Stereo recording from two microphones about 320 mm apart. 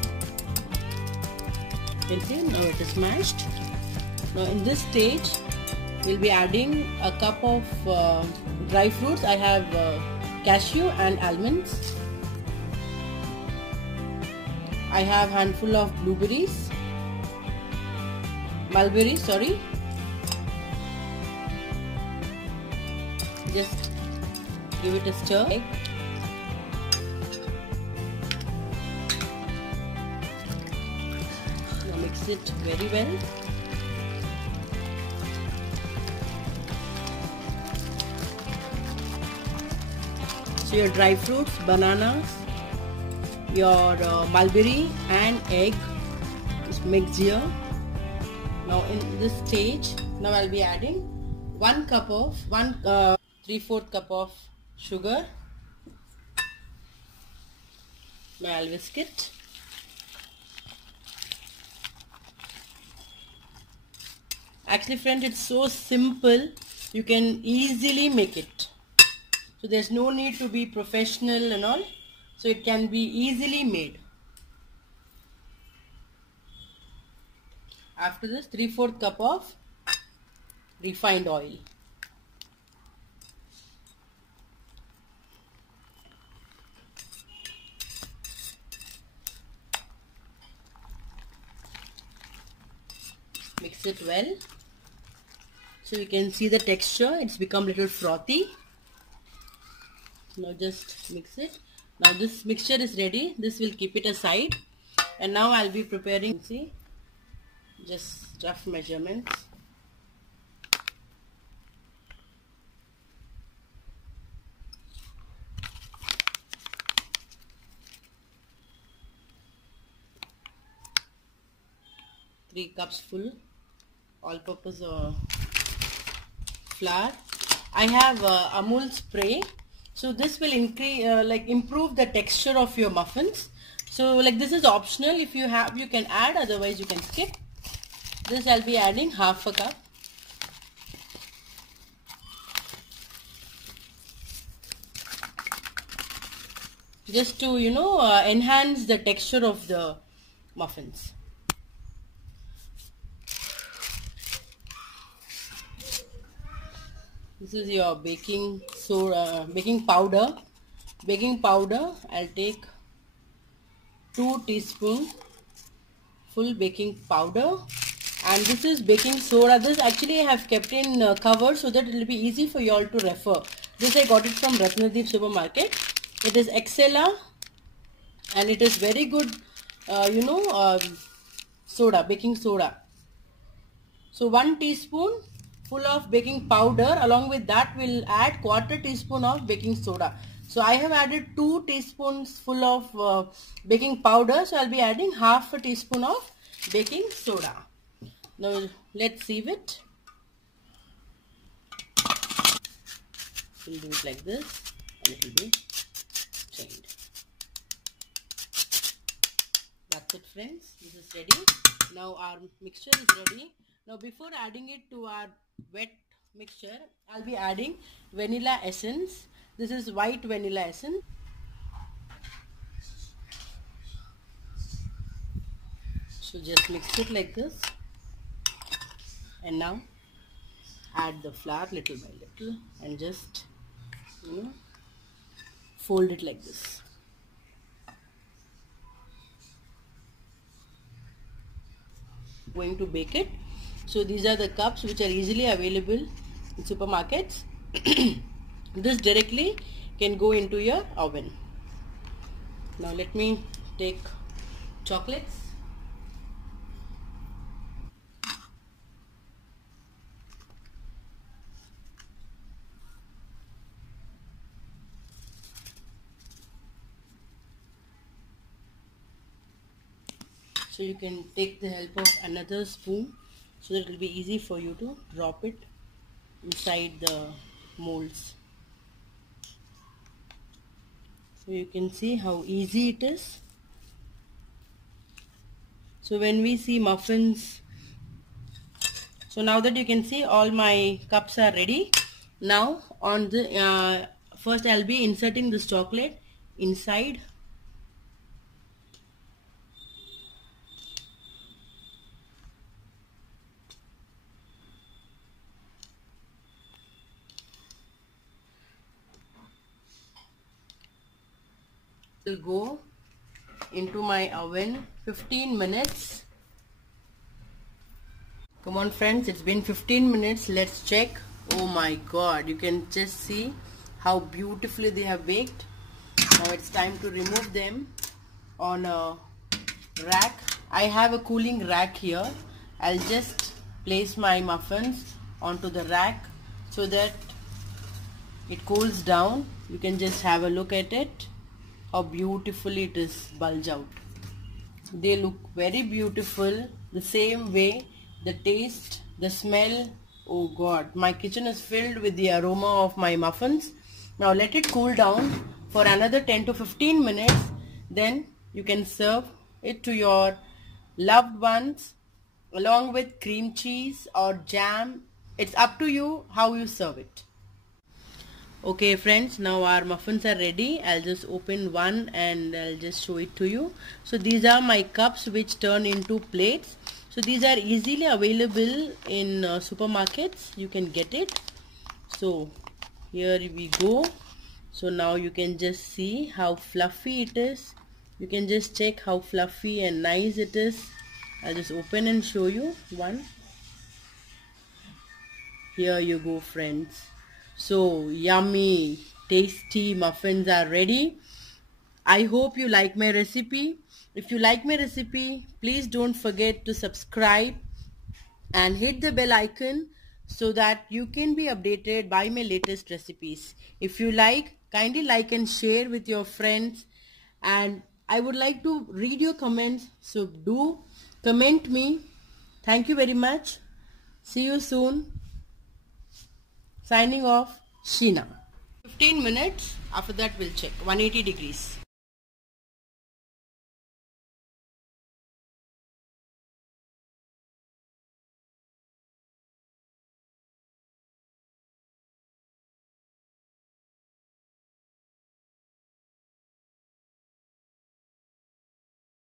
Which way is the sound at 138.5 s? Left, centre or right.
Centre.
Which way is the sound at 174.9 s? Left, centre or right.
Centre.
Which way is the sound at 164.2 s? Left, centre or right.
Centre.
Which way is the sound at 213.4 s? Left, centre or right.
Centre.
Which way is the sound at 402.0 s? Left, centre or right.
Centre.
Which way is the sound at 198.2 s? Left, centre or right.
Centre.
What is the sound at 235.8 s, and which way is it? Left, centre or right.
Speech, centre.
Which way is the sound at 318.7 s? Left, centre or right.
Centre.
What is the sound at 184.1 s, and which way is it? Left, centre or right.
Speech, centre.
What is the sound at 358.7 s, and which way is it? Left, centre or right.
Speech, centre.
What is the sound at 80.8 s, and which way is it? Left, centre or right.
Speech, centre.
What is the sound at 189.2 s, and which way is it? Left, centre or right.
Speech, centre.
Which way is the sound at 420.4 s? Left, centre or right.
Right.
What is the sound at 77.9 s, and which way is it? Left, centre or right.
Speech, right.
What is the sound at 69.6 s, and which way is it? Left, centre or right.
Speech, centre.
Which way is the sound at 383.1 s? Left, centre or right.
Centre.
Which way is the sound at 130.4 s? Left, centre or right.
Centre.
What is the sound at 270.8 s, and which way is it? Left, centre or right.
Cutlery, centre.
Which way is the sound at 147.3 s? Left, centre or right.
Centre.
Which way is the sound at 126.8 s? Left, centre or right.
Centre.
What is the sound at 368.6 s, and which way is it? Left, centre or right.
Speech, centre.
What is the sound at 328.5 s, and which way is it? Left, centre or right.
Speech, centre.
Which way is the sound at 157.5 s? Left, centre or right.
Centre.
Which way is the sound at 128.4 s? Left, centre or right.
Centre.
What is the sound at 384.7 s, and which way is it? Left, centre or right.
Speech, centre.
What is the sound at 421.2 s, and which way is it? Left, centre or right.
Speech, centre.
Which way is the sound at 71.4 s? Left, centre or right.
Right.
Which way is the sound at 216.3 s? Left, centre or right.
Centre.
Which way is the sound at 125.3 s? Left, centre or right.
Right.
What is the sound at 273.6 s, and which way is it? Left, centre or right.
Speech, centre.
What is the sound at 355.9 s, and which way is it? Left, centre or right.
Speech, centre.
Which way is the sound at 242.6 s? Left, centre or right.
Centre.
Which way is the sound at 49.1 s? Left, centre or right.
Right.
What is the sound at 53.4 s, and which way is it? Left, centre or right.
Speech, centre.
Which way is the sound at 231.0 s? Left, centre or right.
Centre.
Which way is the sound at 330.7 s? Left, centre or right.
Centre.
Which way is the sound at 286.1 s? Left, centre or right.
Centre.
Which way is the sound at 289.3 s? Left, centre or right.
Centre.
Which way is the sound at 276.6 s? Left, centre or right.
Centre.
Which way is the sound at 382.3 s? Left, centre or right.
Right.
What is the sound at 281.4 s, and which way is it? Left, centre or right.
Speech, centre.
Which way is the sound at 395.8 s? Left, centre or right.
Centre.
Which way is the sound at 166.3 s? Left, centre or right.
Centre.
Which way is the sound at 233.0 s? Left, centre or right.
Centre.